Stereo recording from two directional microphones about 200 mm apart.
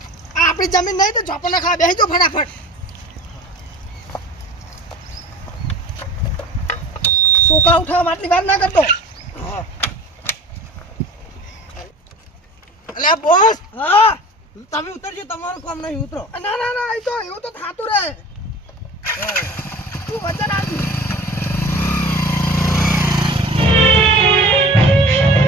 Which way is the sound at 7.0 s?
5° left (ahead or behind).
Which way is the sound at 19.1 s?
10° left (ahead or behind).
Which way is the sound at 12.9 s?
45° left (ahead or behind).